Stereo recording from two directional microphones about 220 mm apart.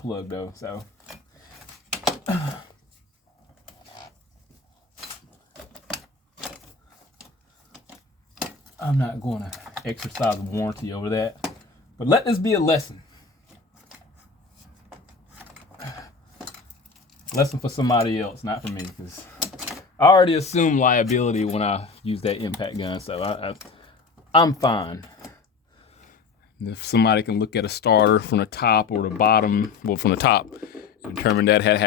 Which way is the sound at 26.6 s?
50° left (ahead or behind).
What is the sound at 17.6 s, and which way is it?
Speech, 15° left (ahead or behind).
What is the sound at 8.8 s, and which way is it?
Speech, 10° left (ahead or behind).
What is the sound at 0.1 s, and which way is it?
Speech, 15° left (ahead or behind).